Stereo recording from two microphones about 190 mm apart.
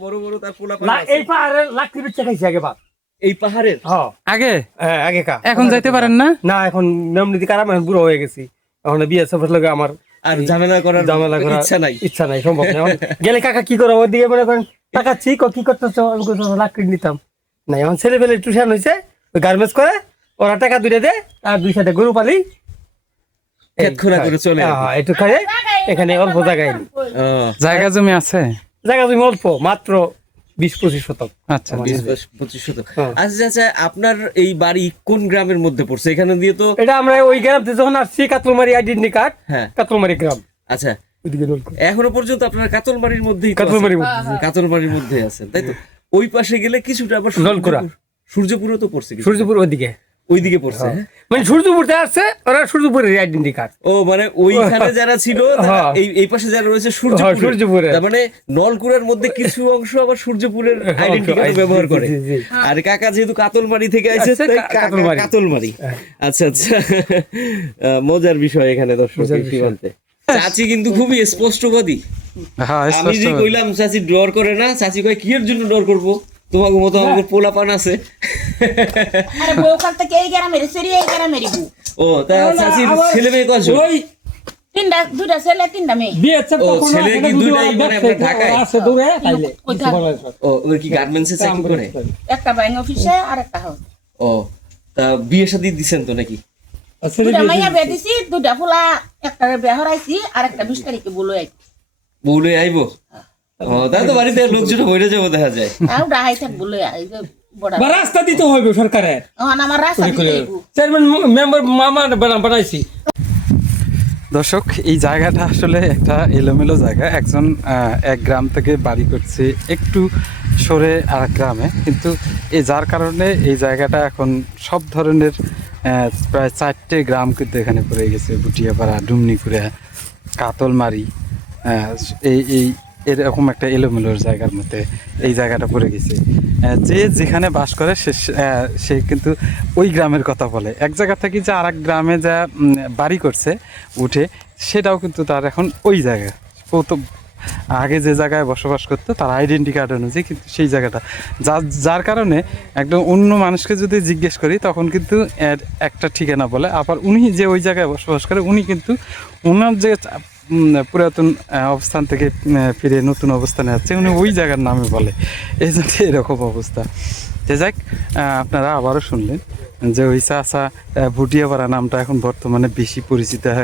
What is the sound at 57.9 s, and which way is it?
A man's voice, 60° left (ahead or behind).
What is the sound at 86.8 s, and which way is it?
Speech, 65° right (ahead or behind).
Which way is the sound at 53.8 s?
60° left (ahead or behind).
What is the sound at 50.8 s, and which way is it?
Speech, centre (ahead or behind).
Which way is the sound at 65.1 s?
50° left (ahead or behind).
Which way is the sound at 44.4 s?
65° left (ahead or behind).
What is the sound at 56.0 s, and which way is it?
A man's voice, 65° left (ahead or behind).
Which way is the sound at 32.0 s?
65° left (ahead or behind).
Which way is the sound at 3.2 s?
60° left (ahead or behind).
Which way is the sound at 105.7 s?
5° right (ahead or behind).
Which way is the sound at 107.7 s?
40° left (ahead or behind).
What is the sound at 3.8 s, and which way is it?
Speech, 10° left (ahead or behind).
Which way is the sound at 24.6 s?
Centre (ahead or behind).